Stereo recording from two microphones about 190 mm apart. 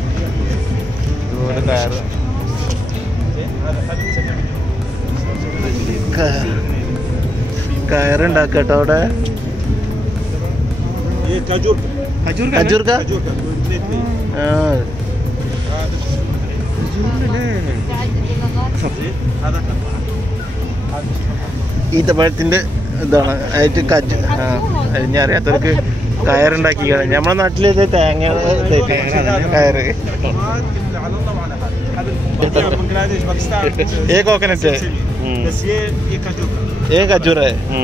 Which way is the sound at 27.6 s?
30° right (ahead or behind).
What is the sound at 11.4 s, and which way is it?
Speech, 30° right (ahead or behind).